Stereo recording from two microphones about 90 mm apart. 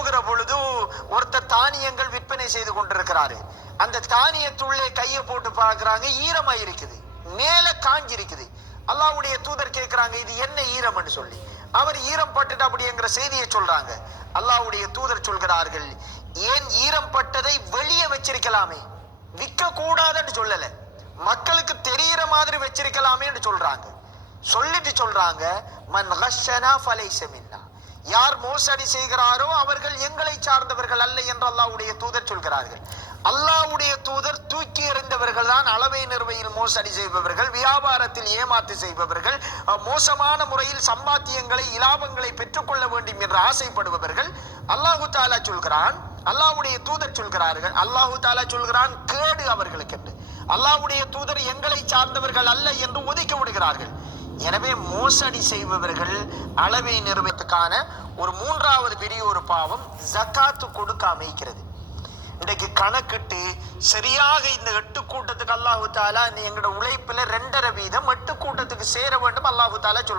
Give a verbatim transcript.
பொழுது ஒருத்தர் தானியங்கள் விற்பனை செய்து கொண்டிருக்கிறாரு. அந்த தானியத்துள்ளே கையை போட்டு பார்க்கிறாங்க, ஈரமா இருக்குது, மேல காஞ்சி இருக்குது. அல்லாஹ்வுடைய தூதர் கேட்கிறாங்க, இது என்ன ஈரம்னு சொல்லி. அவர் ஈரம் பட்டுட்டு அப்படிங்கிற செய்தியை சொல்றாங்க. அல்லாஹ்வுடைய தூதர் சொல்கிறார்கள், ஏன் ஈரம் பட்டதை வெளியே வச்சிருக்கலாமே, விற்க கூடாதுன்னு சொல்லல, மக்களுக்கு தெரிகிற மாதிரி வச்சிருக்கலாமேன்னு சொல்றாங்க. சொல்லிட்டு சொல்றாங்க, மன் கஷனா ஃபலைஸ மின்னா, யார் மோசடி செய்கிறாரோ அவர்கள் எங்களை சார்ந்தவர்கள் அல்ல என்று அல்லாஹ்வுடைய தூதர் சொல்கிறார்கள். அல்லாஹ்வுடைய தூதர் தூக்கி எறிந்தவர்கள் தான் அளவை நிர்வையில் மோசடி செய்பவர்கள், வியாபாரத்தில் ஏமாத்து செய்பவர்கள், மோசமான முறையில் சம்பாத்தியங்களை இலாபங்களை பெற்றுக்கொள்ள வேண்டும் என்று ஆசைப்படுபவர்கள். அல்லாஹு தாலா சொல்கிறான், அல்லாஹ்வுடைய தூதர் சொல்கிறார்கள், அல்லாஹு தாலா சொல்கிறான் கேடு அவர்களுக்கு என்று. அல்லாஹ்வுடைய தூதர் எங்களை சார்ந்தவர்கள் அல்ல என்று ஒதுக்கி விடுகிறார்கள். எனவே மோசடி செய்பவர்கள் அளவை நிறுவனத்துக்கான ஒரு மூன்றாவது பெரிய ஒரு பாவம் ஜக்காத்து கொடுக்க அமைக்கிறது. இன்றைக்கு கணக்கிட்டு சரியாக இந்த எட்டு கூட்டத்துக்கு அல்லாஹு தாலா எங்களோட உழைப்புல ரெண்டரை வீதம் எட்டு கூட்டத்துக்கு சேர வேண்டும் அல்லாஹு தாலா சொல்றான்.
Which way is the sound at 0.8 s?
50° right (ahead or behind).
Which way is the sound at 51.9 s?
40° right (ahead or behind).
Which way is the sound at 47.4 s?
35° right (ahead or behind).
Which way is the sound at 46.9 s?
30° right (ahead or behind).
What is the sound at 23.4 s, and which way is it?
A man's voice, 40° right (ahead or behind).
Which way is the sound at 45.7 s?
40° right (ahead or behind).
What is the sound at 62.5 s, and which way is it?
A man's voice, 45° right (ahead or behind).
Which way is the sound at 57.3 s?
55° right (ahead or behind).